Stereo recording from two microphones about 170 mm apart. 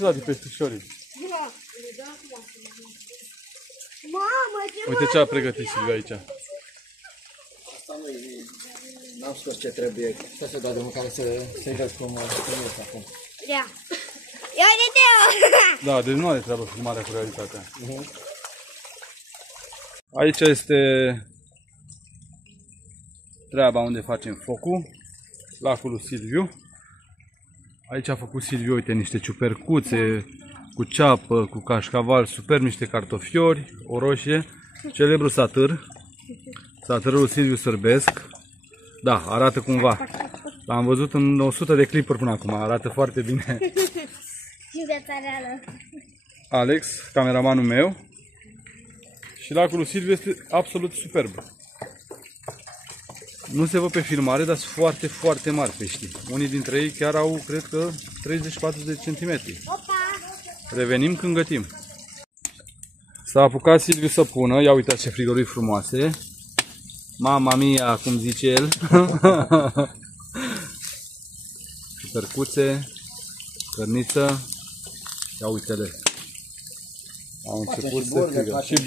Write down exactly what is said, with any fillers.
La de peștișorii. Uite ce a pregătit Silviu aici. Asta nu e... N-am scos ce trebuie. Stai să dau de mâncare să-i vezi cum e acum. Ia. Ia uite-te! Da, deci nu are treabă filmarea cu realitatea. Aici este treaba unde facem focul. Lacul lui Silviu. Aici a făcut Silviu, uite, niște ciupercuțe cu ceapă, cu cașcaval, super, niște cartofiori, o roșie, celebru satâr, satârul lui Silviu sârbesc. Da, arată cumva. L-am văzut în o sută de clipuri până acum, arată foarte bine. Și viața reală. Alex, cameramanul meu. Și lacul lui Silviu este absolut superb. Nu se văd pe filmare, dar sunt foarte, foarte mari pești. Unii dintre ei chiar au, cred că, treizeci patruzeci de centimetri. Revenim când gătim. S-a apucat Silviu să pună, ia uitați ce frigoruri frumoase. Mama mia, cum zice el. Ciupercuțe, cărniță. Ia uite-le. Au început să frigă.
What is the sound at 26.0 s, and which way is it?
Speech, 5° left (ahead or behind).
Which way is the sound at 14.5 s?
35° left (ahead or behind).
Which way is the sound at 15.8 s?
5° left (ahead or behind).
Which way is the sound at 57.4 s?
20° right (ahead or behind).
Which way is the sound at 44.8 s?
90° left.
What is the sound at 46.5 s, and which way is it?
Speech, 5° left (ahead or behind).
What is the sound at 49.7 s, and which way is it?
A man's voice, 10° right (ahead or behind).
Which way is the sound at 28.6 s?
15° left (ahead or behind).